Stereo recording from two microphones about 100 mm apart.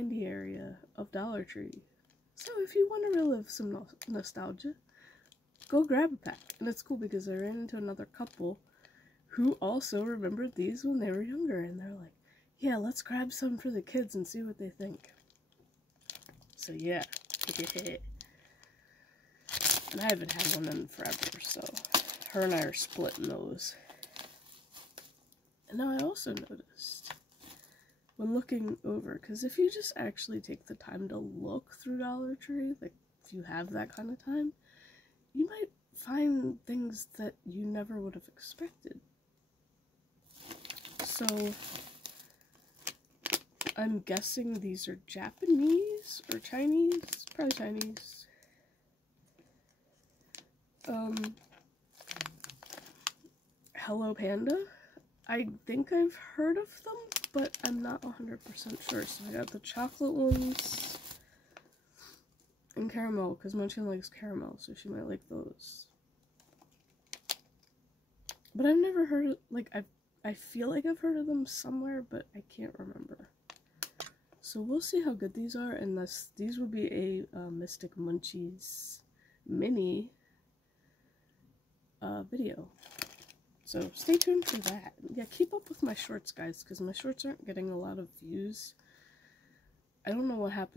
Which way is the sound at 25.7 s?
25° left (ahead or behind).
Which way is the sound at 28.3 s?
10° left (ahead or behind).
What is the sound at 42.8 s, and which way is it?
Typewriter, 15° right (ahead or behind).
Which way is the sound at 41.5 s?
60° right (ahead or behind).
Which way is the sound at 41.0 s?
35° right (ahead or behind).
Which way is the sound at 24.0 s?
55° right (ahead or behind).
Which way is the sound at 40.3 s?
65° right (ahead or behind).